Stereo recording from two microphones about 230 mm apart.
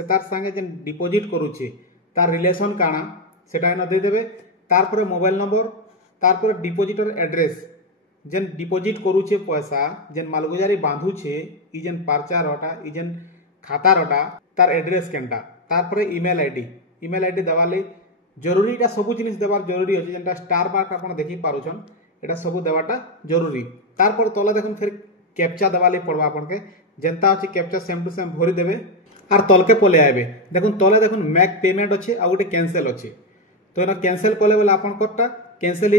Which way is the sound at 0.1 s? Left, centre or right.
Left.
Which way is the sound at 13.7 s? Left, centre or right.
Left.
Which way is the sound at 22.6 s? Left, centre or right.
Left.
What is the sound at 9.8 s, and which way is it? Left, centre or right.
Speech, left.